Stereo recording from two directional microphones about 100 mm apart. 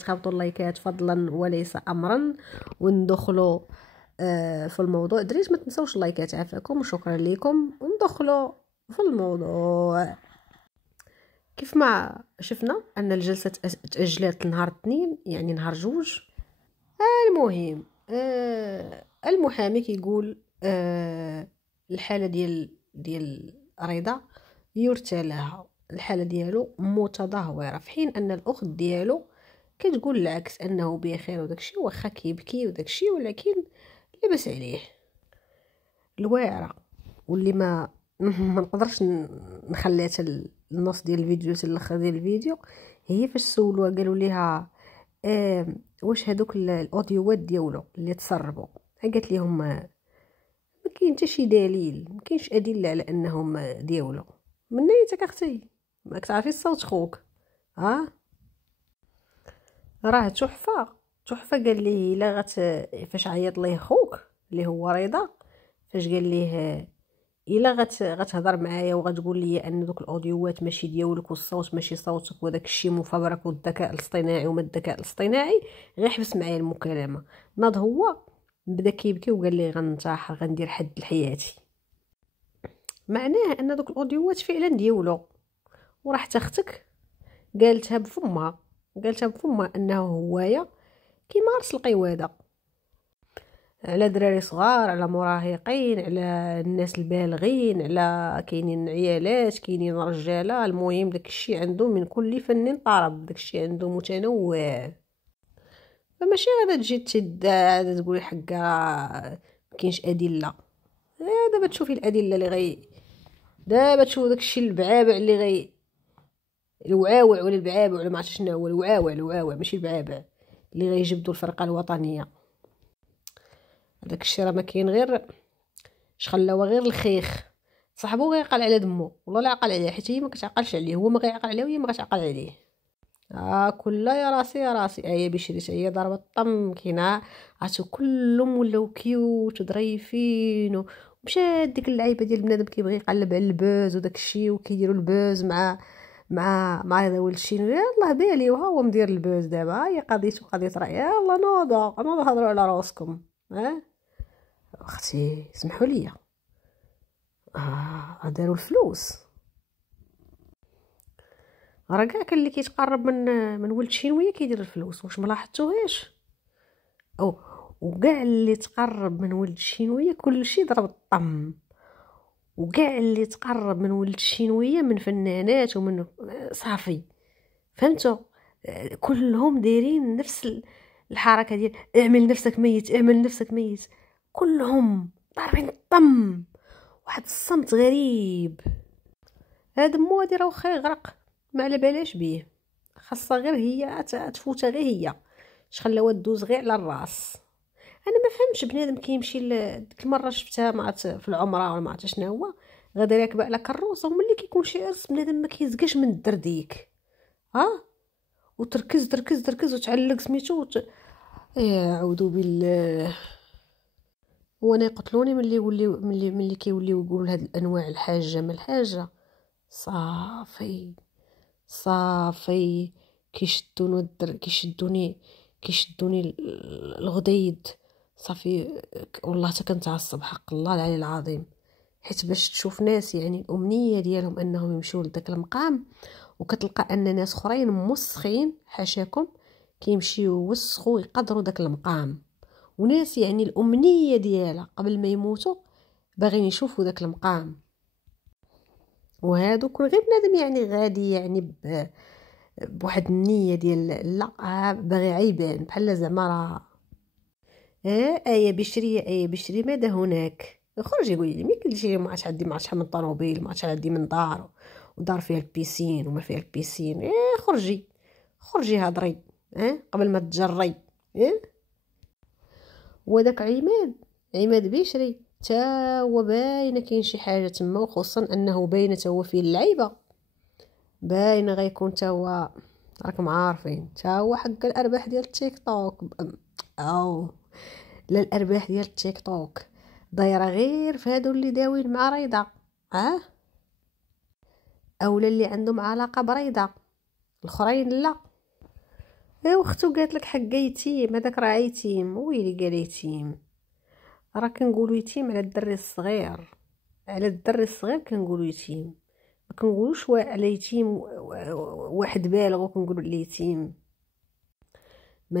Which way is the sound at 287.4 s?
35° left (ahead or behind).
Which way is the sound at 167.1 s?
5° left (ahead or behind).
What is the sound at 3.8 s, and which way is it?
A woman's voice, 40° left (ahead or behind).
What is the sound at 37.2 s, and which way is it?
Speech, 25° left (ahead or behind).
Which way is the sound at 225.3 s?
60° left (ahead or behind).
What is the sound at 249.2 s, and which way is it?
Speech, 45° left (ahead or behind).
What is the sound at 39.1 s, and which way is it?
Speech, centre (ahead or behind).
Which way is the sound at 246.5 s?
35° left (ahead or behind).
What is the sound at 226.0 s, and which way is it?
Speech, 80° left.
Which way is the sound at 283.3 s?
30° left (ahead or behind).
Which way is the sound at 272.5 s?
40° left (ahead or behind).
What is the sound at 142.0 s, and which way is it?
A woman's voice, 30° left (ahead or behind).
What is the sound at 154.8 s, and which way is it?
Speech, 30° left (ahead or behind).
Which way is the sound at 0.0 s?
15° left (ahead or behind).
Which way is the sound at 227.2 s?
55° left (ahead or behind).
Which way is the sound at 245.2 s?
35° left (ahead or behind).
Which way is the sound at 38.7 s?
20° left (ahead or behind).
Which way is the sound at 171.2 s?
Centre (ahead or behind).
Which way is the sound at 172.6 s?
15° left (ahead or behind).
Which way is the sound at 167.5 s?
20° left (ahead or behind).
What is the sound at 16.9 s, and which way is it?
Speech, centre (ahead or behind).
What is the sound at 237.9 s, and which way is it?
Speech, 45° left (ahead or behind).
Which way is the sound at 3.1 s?
90° left.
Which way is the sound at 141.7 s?
15° left (ahead or behind).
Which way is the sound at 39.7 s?
25° left (ahead or behind).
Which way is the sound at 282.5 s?
25° left (ahead or behind).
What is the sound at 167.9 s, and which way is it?
Speech, 20° left (ahead or behind).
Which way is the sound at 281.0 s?
40° left (ahead or behind).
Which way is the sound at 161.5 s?
15° left (ahead or behind).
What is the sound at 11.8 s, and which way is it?
Speech, 15° left (ahead or behind).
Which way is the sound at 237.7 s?
25° left (ahead or behind).